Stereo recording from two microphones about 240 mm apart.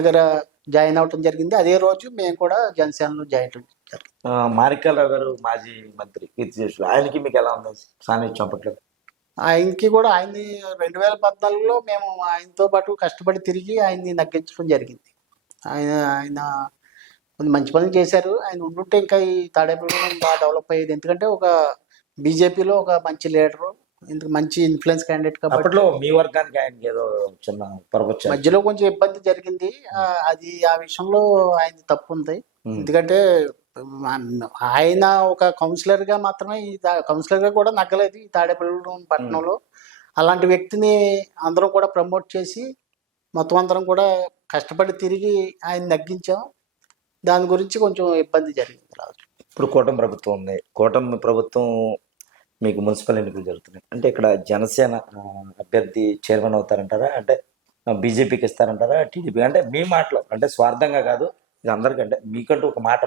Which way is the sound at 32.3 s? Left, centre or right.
Centre.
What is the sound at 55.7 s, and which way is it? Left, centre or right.
Speech, centre.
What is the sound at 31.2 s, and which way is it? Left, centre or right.
Speech, right.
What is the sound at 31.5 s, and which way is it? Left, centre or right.
Speech, centre.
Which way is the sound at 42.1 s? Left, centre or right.
Centre.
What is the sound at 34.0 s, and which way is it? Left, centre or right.
Speech, centre.